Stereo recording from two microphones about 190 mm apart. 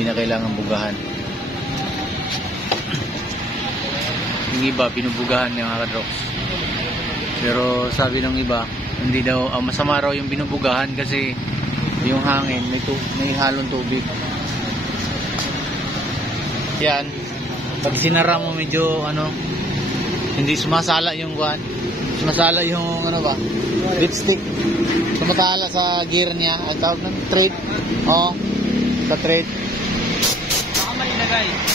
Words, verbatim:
Hindi na kailangan bugahan. Yung iba binubugahan ng mga kadrox. Pero sabi ng iba, hindi daw, uh, masama raw yung binubugahan kasi yung hangin may, may halong tubig. Yan. Pag sinara mo medyo ano, hindi sumasala yung kuwan. Sumasala yung ano ba? Dipstick. Sumasala sa gear niya. Ang tawag ng thread. Oh, sa thread. Baka mali na guys.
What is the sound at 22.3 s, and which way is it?
A man's voice, 10° right (ahead or behind).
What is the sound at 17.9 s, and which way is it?
A man's voice, 10° right (ahead or behind).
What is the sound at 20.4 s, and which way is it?
Speech, centre (ahead or behind).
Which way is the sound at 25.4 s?
25° right (ahead or behind).